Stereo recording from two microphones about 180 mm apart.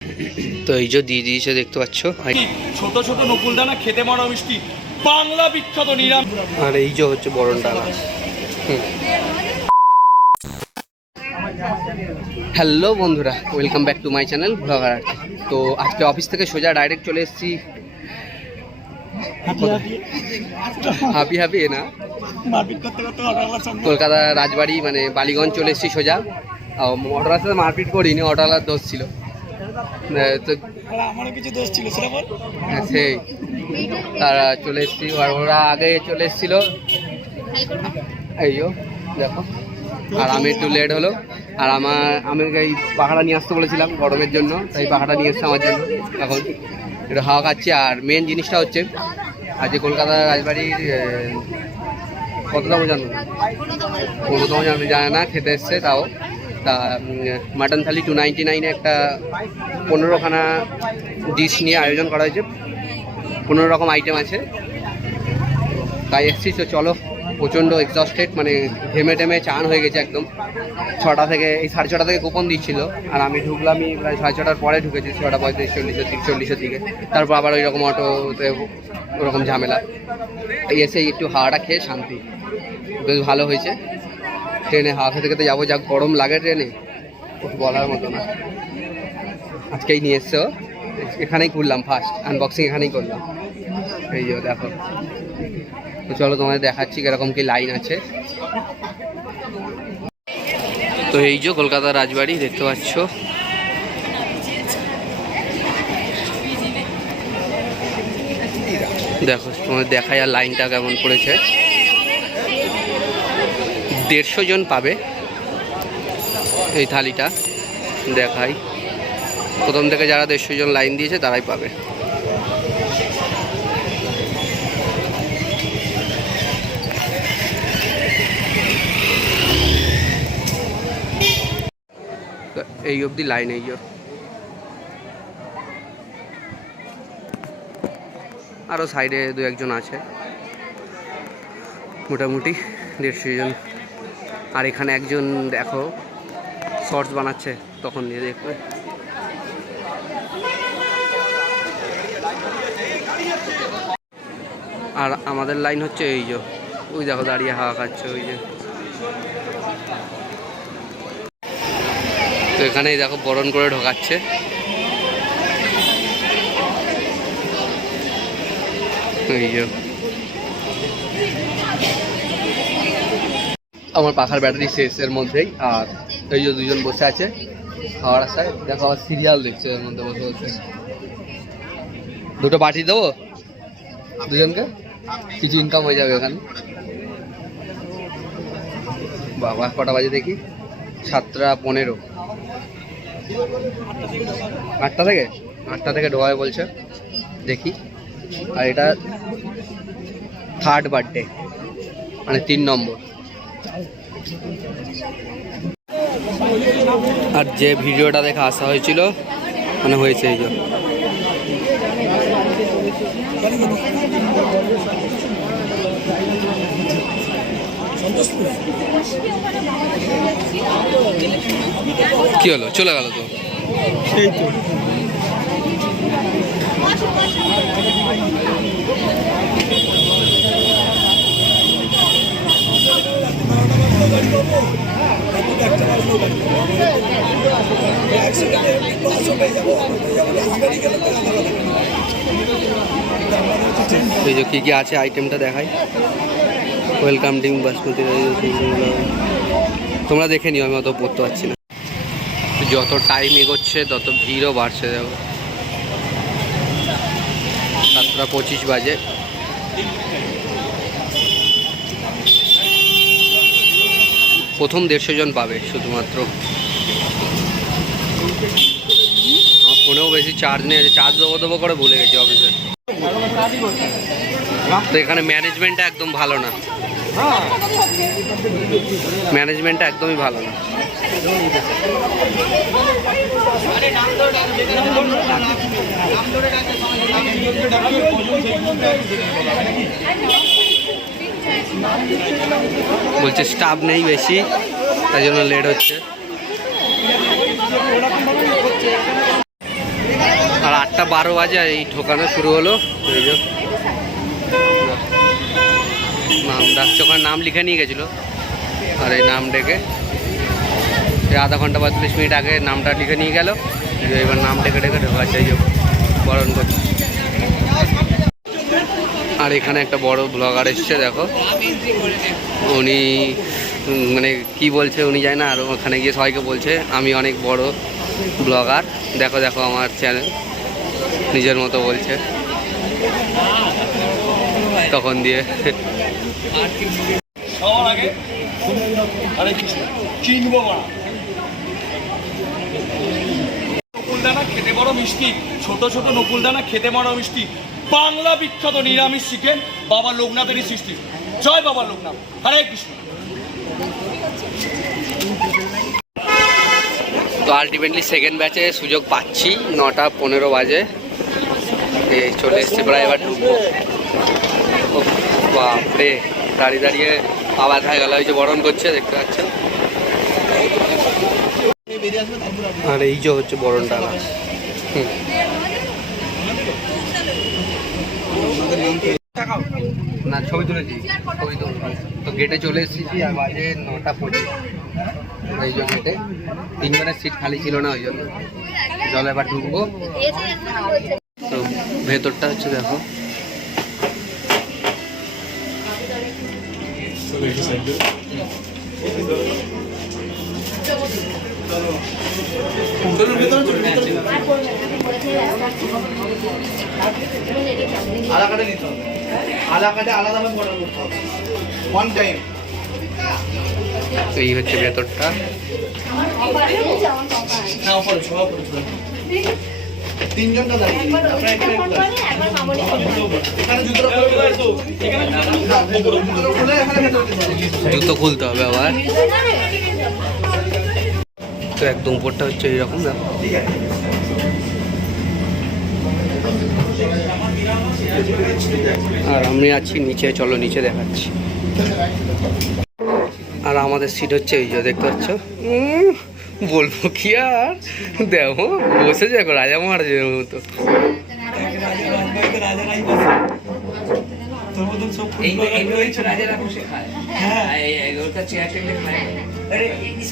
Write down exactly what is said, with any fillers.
তো এই যে দিয়ে দিয়েছে দেখতে পাচ্ছ, ছোট ছোট নকুল দানা খেতে মরা মিষ্টি, বাংলা বিখ্যাত নিরাম। আর এই যে হচ্ছে বরণ ডালা। হ্যালো বন্ধুরা, welcome back to my channel blogger. তো আজকে অফিস থেকে সোজা ডাইরেক্ট চলে এসেছি হাপি হাপি না কলকাতা রাজবাড়ি মানে বালিগঞ্জ চলে এসেছি সোজা। অটোর সাথে মারপিট করিনি, অটোওয়ালার দোষ ছিল। তো আমারও কিছু দোষ ছিল সেই তারা চলে এসেছি, আর ওরা আগে চলে এসেছিলো এইও দেখো। আর আমি একটু লেট হলো, আর আমার আমি এই পাখাটা নিয়ে আসতে বলেছিলাম গরমের জন্য, তাই পাখাটা নিয়ে এসছে আমার জন্য। এখন একটু হাওয়া খাচ্ছি। আর মেন জিনিসটা হচ্ছে আজকে কলকাতা রাজবাড়ির কততম জন্ম, কোনোতম জন্ম জানে না, খেতে এসছে তাও। তা মাটন থালি টু নাইনটি নাইনে একটা পনেরোখানা ডিশ নিয়ে আয়োজন করা হয়েছে, পনেরো রকম আইটেম আছে। তাই এসছি। তো চলো, প্রচণ্ড এক্সস্টেড, মানে ঘেমে টেমে চান হয়ে গেছে একদম। ছটা থেকে এই সাড়ে ছটা থেকে কুপন দিচ্ছিল, আর আমি ঢুকলামই প্রায় সাড়ে ছটার পরে ঢুকেছি, ছটা পঁয়ত্রিশ চল্লিশের দিকে চল্লিশের দিকে। তারপর আবার ওই রকম অটোতে ওরকম ঝামেলা। এই এসে একটু হাওয়াটা খেয়ে শান্তি, বেশ ভালো হয়েছে। ট্রেনে হাওয়া খেতে খেতে যাবো, যা গরম লাগে ট্রেনে বলার মতো না। আজকেই নিয়ে এসছে ও, এখানেই করলাম ফার্স্ট আনবক্সিং, এখানেই করলাম। এই যে দেখো। তো চলো তোমাদের দেখাচ্ছি কিরকম কি লাইন আছে। তো এই যে কলকাতা রাজবাড়ি দেখতে পাচ্ছ। দেখো তোমাদের দেখাই আর লাইনটা কেমন পড়েছে। দেড়শো জন পাবে এই থালিটা, দেখাই। প্রথম থেকে যারা দেড়শো জন লাইন দিয়েছে তারাই পাবে। এই অবধি লাইন। এই আরও সাইডে দু একজন আছে, মোটামুটি দেড়শো জন। আর এখানে একজন দেখো শর্টস বানাচ্ছে, তখন দিয়ে দেখবে। আর আমাদের লাইন হচ্ছে এই যে, ওই দেখো দাঁড়িয়ে হাওয়া খাচ্ছে ওই যে। তো এখানেই দেখো বরণ করে ঢোকাচ্ছে। এই যে আমার পাখার ব্যাটারি শেষ এর মধ্যেই। আর এই যে দুজন বসে আছে খাওয়ার আশায়, দেখো আবার সিরিয়াল দেখছে এর মধ্যে বসে বসে। দুটো বাটি দেবো দুজনকে, কিছু ইনকাম হয়ে যাবে এখানে। বাবা কটা বাজে দেখি, সাতটা পনেরো। আটটা থেকে আটটা থেকে ঢোকায় বলছে, দেখি। আর এটা থার্ড বার্থডে, মানে তিন নম্বর। আর যে ভিডিওটা দেখে আসা হয়েছিল মানে হয়েছে এই যে। কি হলো, চলে গেল তো। এই যে কি কি আছে আইটেমটা দেখাই। Welcome drink basmati rice. তোমরা দেখে নিও, আমি অত পড়তে পারছি না। যত টাইম এগোচ্ছে তত ভিড়ও বাড়ছে। দেখো সাতটা পঁচিশ বাজে। প্রথম দেড়শো জন পাবে শুধুমাত্র। আমার ফোনেও বেশি চার্জ নেই, আছে চার্জ দেবো দেবো করে ভুলে গেছি অফিসে। তো এখানে ম্যানেজমেন্টটা একদম ভালো না, ম্যানেজমেন্টটা একদমই ভালো না। বলছে স্টাফ নেই বেশি, তাই জন্য লেট হচ্ছে। আর আটটা বারো বাজে এই ঢোকানো শুরু হলো। নাম ডাকছে, ওখানে নাম লিখে নিয়ে গেছিলো। আর এই নাম ডেকে আধা ঘন্টা পঁয়তাল্লিশ মিনিট আগে নামটা লিখে নিয়ে গেল। এবার নাম ডেকে ডেকে ঢোকা চাই বরণ করছে। আর এখানে একটা বড় ব্লগার এসছে, দেখো উনি মানে কি বলছে উনি যায় না। আর ওখানে গিয়ে সবাইকে বলছে আমি অনেক বড় ব্লগার, দেখো দেখো আমার চ্যানেল, নিজের মতো বলছে। তখন দিয়ে নকুলদানা খেতে বড় মিষ্টি, ছোট ছোট নকুলদানা খেতে বড় মিষ্টি, বাংলা বিখ্যাত নিরামিষ চিকেন বাবা লোকনাথেরই সৃষ্টি। জয় বাবা লোকনাথ, হরে কৃষ্ণ। তো আলটিমেটলি সেকেন্ড ব্যাচে সুযোগ পাচ্ছি। নটা পনেরো বাজে চলে এসছে প্রায়, এবার ঢুকবো। বাপরে দাঁড়িয়ে দাঁড়িয়ে আবার হয়ে গেল। ওই যে বরণ করছে দেখতে পাচ্ছেন। আর এই যে হচ্ছে বরণ ডালা। হুম না ছবি তুলেছি, ছবি তুলে তো গেটে চলে এসেছি। আর বাইরে নটা পঁচিশ, এই যে গেটে তিনজনের সিট খালি ছিল না, ওই জন্য জলে এবার ঢুকবো। তো ভেতরটা হচ্ছে দেখো, আলাকাটা দিতে হবে, আলাকাটা আলাদাভাবে অর্ডার করতে হবে ওয়ান টাইম। এই হচ্ছে ভেতরটা। তিনজনটা দাঁড়িয়ে জুতো খুলতে হবে আবার। তো একদম উপরটা হচ্ছে এইরকম না, আর আমি আছি নিচে। চলো নিচে দেখাচ্ছি। আর আমাদের সিট হচ্ছে এই যে দেখতে পাচ্ছ। বলবো কি আর, দেখো বসে যাক রাজা মহারাজের মতো।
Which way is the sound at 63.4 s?
5° left (ahead or behind).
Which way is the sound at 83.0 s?
Centre (ahead or behind).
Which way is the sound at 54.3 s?
5° left (ahead or behind).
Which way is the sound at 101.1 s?
Centre (ahead or behind).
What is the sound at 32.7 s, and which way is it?
Speech, centre (ahead or behind).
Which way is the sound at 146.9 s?
5° right (ahead or behind).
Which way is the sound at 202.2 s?
Centre (ahead or behind).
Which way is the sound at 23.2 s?
40° left (ahead or behind).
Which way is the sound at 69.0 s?
Centre (ahead or behind).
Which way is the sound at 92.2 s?
5° left (ahead or behind).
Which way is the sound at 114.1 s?
5° left (ahead or behind).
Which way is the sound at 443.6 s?
Centre (ahead or behind).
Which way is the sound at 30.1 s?
Centre (ahead or behind).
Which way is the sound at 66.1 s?
Centre (ahead or behind).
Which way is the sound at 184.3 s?
15° right (ahead or behind).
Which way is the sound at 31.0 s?
45° left (ahead or behind).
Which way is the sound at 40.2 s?
Centre (ahead or behind).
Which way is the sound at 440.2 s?
10° left (ahead or behind).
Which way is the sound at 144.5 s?
10° right (ahead or behind).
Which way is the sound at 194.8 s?
10° left (ahead or behind).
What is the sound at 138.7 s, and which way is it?
Speech, centre (ahead or behind).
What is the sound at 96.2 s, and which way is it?
Speech, 10° left (ahead or behind).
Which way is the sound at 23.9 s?
Centre (ahead or behind).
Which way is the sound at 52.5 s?
10° left (ahead or behind).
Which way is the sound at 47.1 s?
5° right (ahead or behind).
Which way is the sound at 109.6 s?
15° left (ahead or behind).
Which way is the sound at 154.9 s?
Centre (ahead or behind).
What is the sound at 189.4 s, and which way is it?
A man's voice, 5° left (ahead or behind).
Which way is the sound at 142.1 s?
10° right (ahead or behind).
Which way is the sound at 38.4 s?
10° right (ahead or behind).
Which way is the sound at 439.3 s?
30° left (ahead or behind).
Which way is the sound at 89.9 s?
5° left (ahead or behind).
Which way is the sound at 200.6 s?
Centre (ahead or behind).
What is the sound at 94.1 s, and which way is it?
Speech, centre (ahead or behind).